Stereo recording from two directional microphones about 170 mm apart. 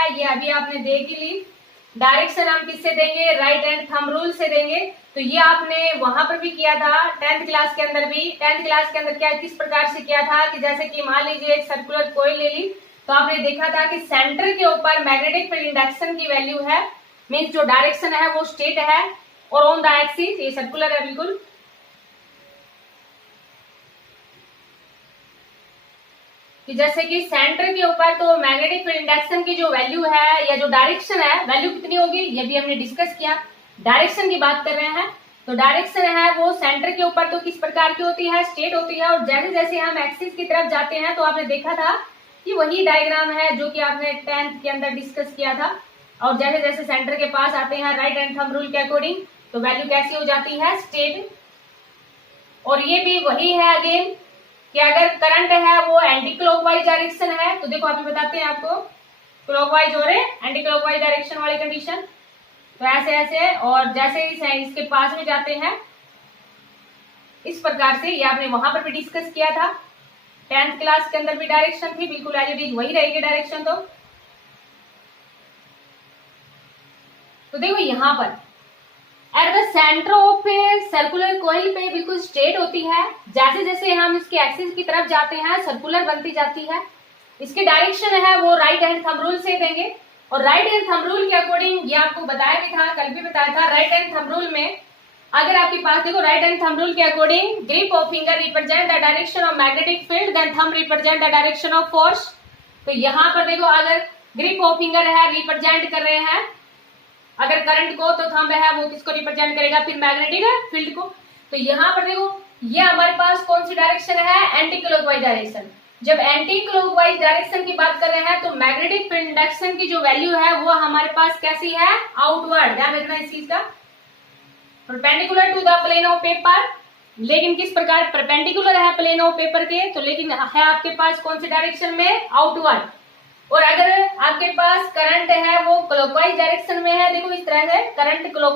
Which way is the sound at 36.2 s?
5° right (ahead or behind).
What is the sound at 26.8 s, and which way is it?
A woman's voice, 5° right (ahead or behind).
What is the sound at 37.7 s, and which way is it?
A woman's voice, 5° right (ahead or behind).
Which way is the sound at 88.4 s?
15° right (ahead or behind).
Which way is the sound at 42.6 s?
Centre (ahead or behind).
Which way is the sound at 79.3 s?
15° right (ahead or behind).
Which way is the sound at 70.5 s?
5° right (ahead or behind).